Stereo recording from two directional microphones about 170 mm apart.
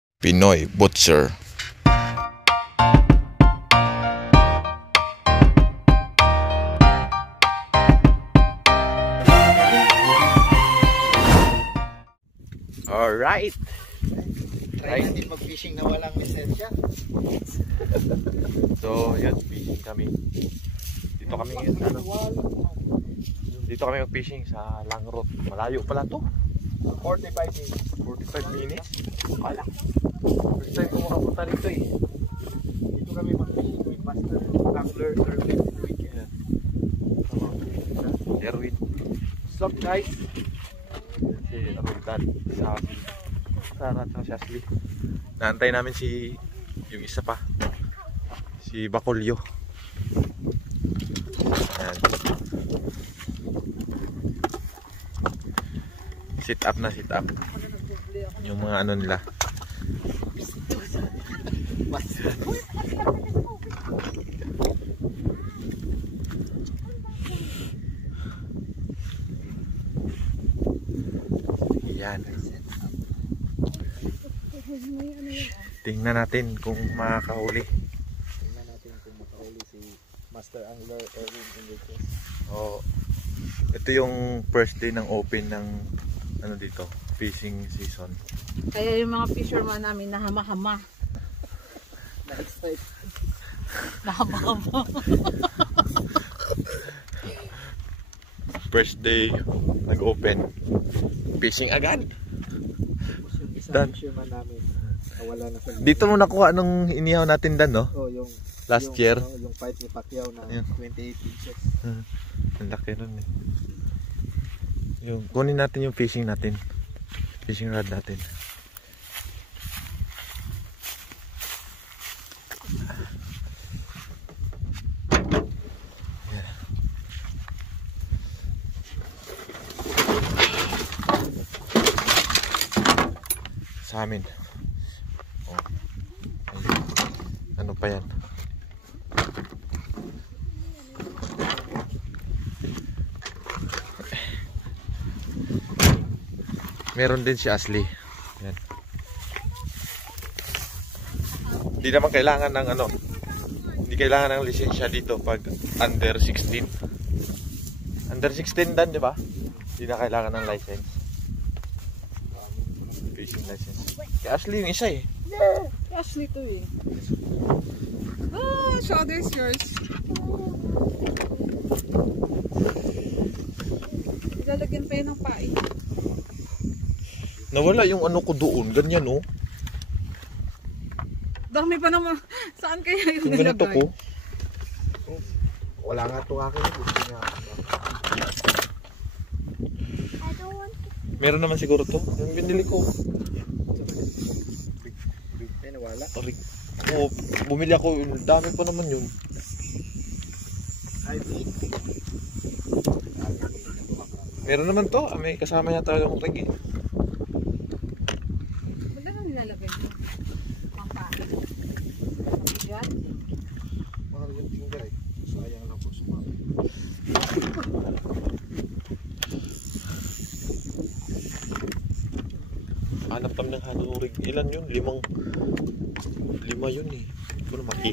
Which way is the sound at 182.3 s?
75° right (ahead or behind).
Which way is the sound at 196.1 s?
40° left (ahead or behind).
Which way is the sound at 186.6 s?
5° left (ahead or behind).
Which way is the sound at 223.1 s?
35° left (ahead or behind).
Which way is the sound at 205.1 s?
70° left (ahead or behind).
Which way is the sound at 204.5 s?
70° left (ahead or behind).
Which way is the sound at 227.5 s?
35° left (ahead or behind).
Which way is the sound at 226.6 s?
35° left (ahead or behind).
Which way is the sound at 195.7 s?
60° left (ahead or behind).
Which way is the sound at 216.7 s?
20° left (ahead or behind).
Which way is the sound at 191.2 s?
40° left (ahead or behind).